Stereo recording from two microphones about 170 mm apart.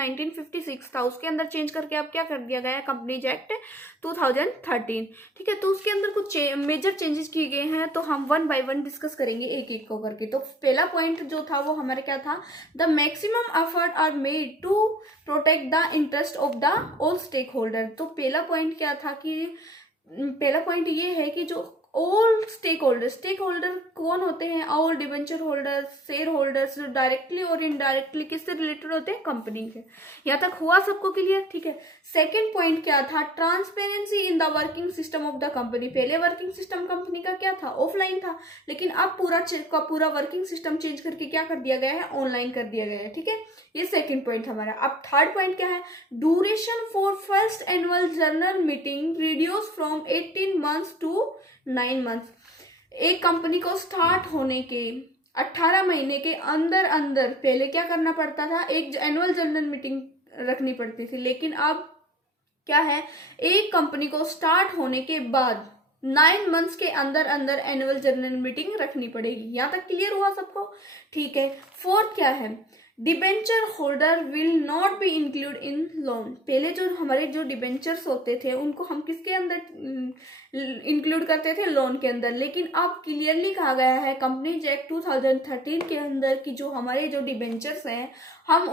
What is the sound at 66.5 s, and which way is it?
A woman's voice, 20° left (ahead or behind).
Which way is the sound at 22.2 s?
20° left (ahead or behind).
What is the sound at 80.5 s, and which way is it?
A woman's voice, 20° left (ahead or behind).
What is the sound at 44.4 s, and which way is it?
A woman's voice, 20° left (ahead or behind).